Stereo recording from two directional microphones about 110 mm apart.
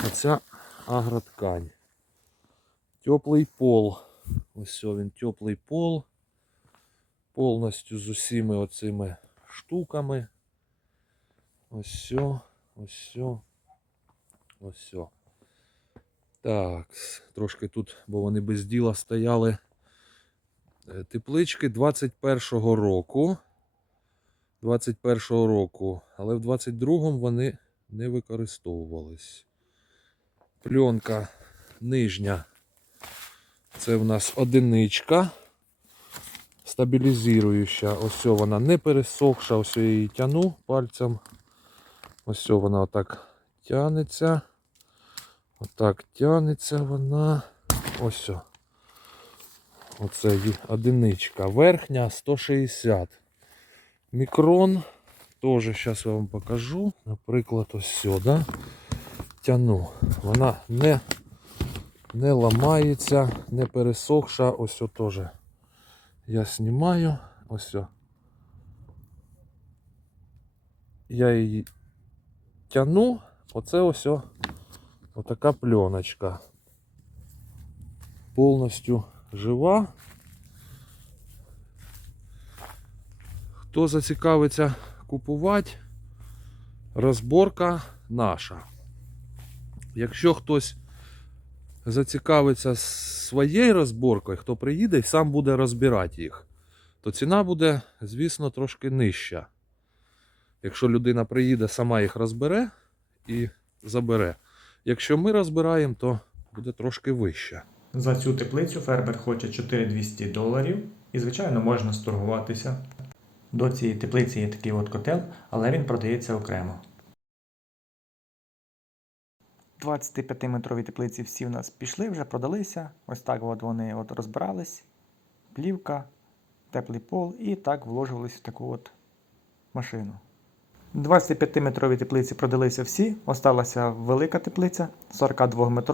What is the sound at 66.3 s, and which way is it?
Speech, 15° left (ahead or behind).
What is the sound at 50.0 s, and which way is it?
Speech, 15° left (ahead or behind).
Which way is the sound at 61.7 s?
35° left (ahead or behind).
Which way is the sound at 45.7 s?
15° left (ahead or behind).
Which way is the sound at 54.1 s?
20° left (ahead or behind).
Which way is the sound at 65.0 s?
10° left (ahead or behind).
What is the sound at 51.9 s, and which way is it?
Speech, 45° left (ahead or behind).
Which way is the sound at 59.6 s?
20° left (ahead or behind).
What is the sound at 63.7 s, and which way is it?
Speech, 25° left (ahead or behind).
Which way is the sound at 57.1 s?
15° left (ahead or behind).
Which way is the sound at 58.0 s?
30° left (ahead or behind).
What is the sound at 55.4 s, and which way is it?
Speech, 5° right (ahead or behind).